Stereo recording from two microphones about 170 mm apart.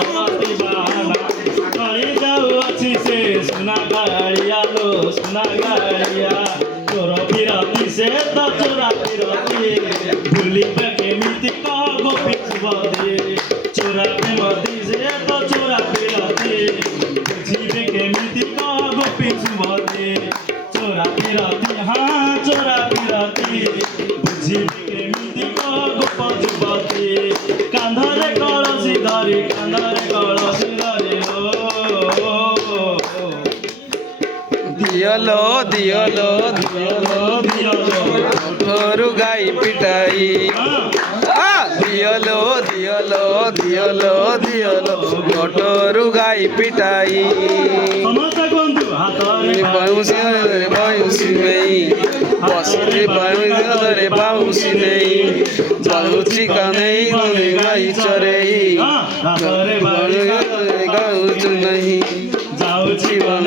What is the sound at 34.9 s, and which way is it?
Speech, 20° right (ahead or behind).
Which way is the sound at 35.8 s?
Centre (ahead or behind).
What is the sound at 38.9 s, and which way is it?
Music, 20° right (ahead or behind).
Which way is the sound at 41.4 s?
15° right (ahead or behind).